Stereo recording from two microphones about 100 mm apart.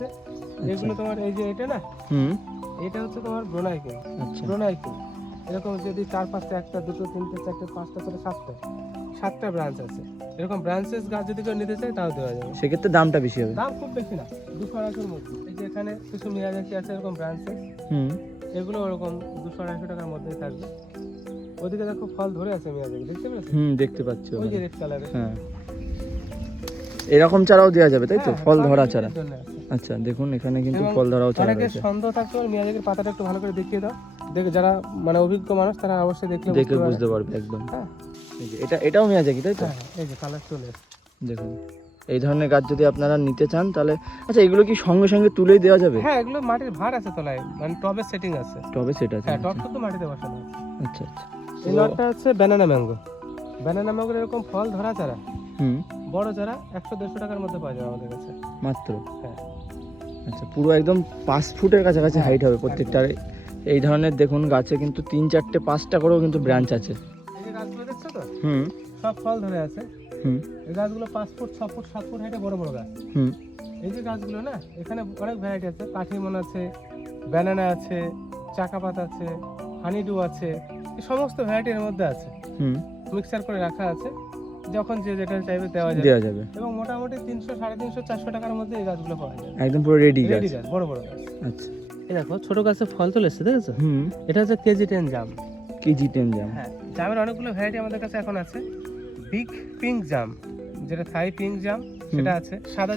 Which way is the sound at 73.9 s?
Centre (ahead or behind).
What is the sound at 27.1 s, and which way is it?
Speech, 20° right (ahead or behind).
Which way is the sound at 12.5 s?
25° right (ahead or behind).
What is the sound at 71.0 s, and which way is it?
Speech, centre (ahead or behind).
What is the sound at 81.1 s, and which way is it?
Speech, 15° right (ahead or behind).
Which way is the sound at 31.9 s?
80° left.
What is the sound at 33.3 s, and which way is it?
Speech, 35° left (ahead or behind).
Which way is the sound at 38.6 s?
15° right (ahead or behind).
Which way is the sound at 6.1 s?
30° left (ahead or behind).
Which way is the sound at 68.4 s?
15° right (ahead or behind).